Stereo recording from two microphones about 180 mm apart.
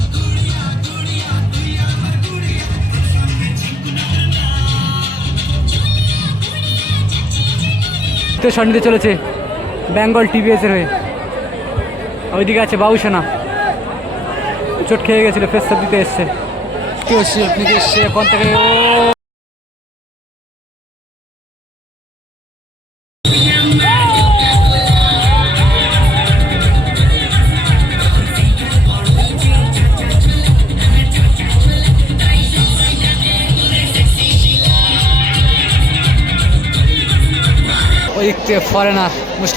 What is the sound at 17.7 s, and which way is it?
Speech, 60° left (ahead or behind).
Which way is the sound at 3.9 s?
85° right.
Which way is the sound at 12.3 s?
10° right (ahead or behind).